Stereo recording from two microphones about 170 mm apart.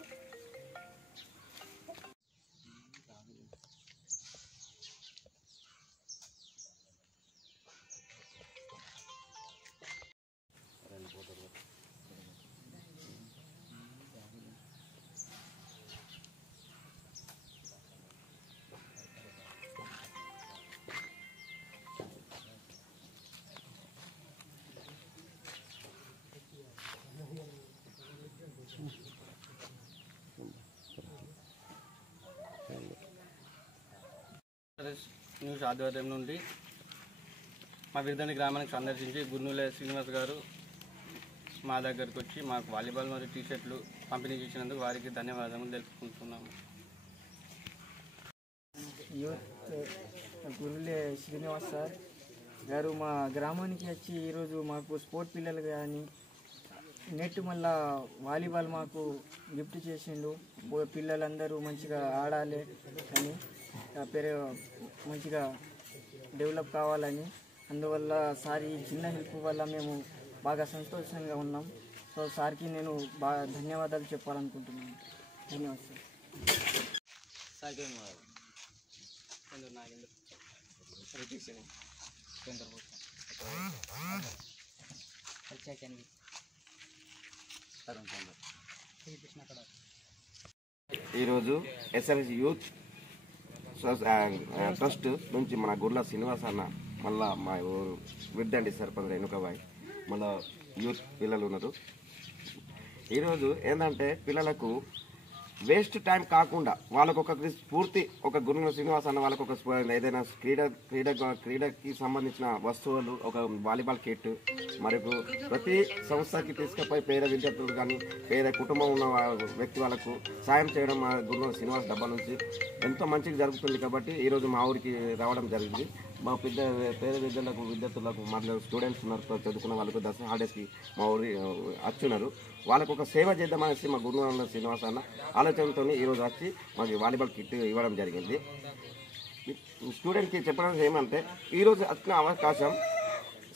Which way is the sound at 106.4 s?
10° right (ahead or behind).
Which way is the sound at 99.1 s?
15° right (ahead or behind).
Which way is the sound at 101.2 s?
10° right (ahead or behind).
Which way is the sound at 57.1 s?
Centre (ahead or behind).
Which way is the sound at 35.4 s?
5° right (ahead or behind).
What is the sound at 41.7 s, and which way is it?
Speech, 5° right (ahead or behind).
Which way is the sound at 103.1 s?
10° right (ahead or behind).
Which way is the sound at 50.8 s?
Centre (ahead or behind).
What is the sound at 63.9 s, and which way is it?
Speech, centre (ahead or behind).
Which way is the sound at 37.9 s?
Centre (ahead or behind).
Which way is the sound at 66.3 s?
Centre (ahead or behind).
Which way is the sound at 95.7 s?
15° right (ahead or behind).